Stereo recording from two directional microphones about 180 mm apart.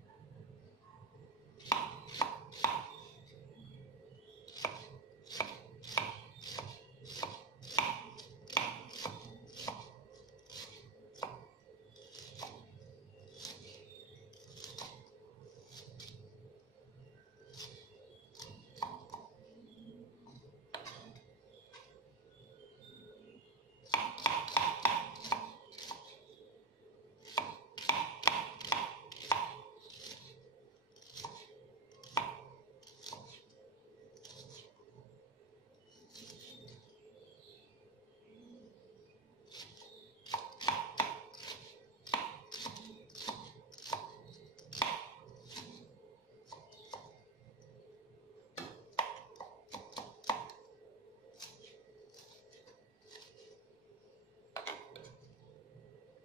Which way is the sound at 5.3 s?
20° left (ahead or behind).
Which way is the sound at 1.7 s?
20° left (ahead or behind).